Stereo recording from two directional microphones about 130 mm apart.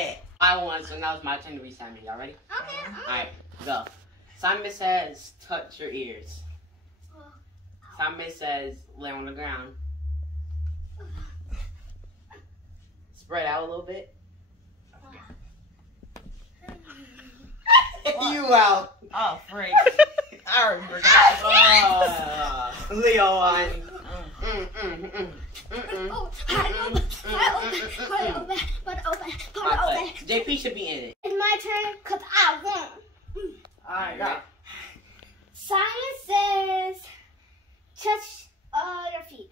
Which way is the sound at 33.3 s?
25° right (ahead or behind).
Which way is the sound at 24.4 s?
20° right (ahead or behind).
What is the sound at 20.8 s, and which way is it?
A child's voice, 25° right (ahead or behind).